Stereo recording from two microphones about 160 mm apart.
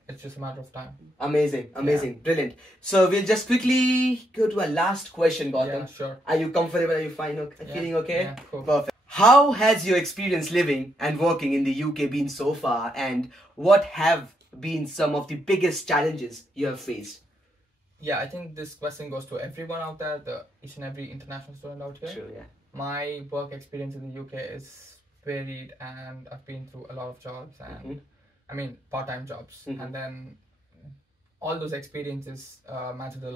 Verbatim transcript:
It's just a matter of time. Amazing, amazing, yeah. Brilliant. So we'll just quickly go to our last question, Gautam. Yeah, sure. Are you comfortable? Are you fine? Okay? Yeah. Feeling okay? Yeah, cool. Perfect. How has your experience living and working in the U K been so far, and what have been some of the biggest challenges you have faced? Yeah, I think this question goes to everyone out there, the each and every international student out here. Sure, yeah. My work experience in the U K is varied, and I've been through a lot of jobs, and mm-hmm. I mean part-time jobs, mm-hmm. and then all those experiences uh, mattered a lot.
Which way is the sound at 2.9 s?
5° left (ahead or behind).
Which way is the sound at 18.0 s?
20° right (ahead or behind).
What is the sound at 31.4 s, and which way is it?
Speech, 20° right (ahead or behind).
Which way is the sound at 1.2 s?
5° left (ahead or behind).